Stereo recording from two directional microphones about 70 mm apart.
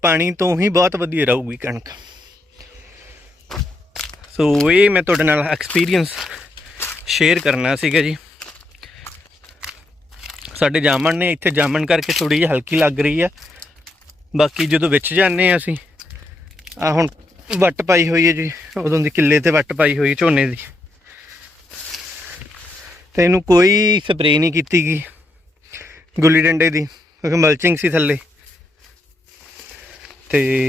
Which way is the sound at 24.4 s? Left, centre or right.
Right.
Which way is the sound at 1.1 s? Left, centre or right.
Right.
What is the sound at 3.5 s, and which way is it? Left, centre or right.
Walk, centre.